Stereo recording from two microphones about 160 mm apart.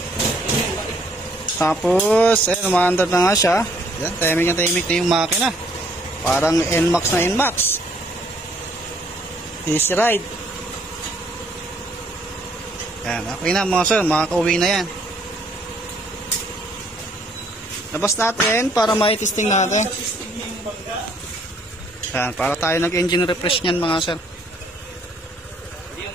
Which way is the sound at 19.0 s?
45° left (ahead or behind).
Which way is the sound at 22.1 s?
10° left (ahead or behind).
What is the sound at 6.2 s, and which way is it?
Speech, 15° left (ahead or behind).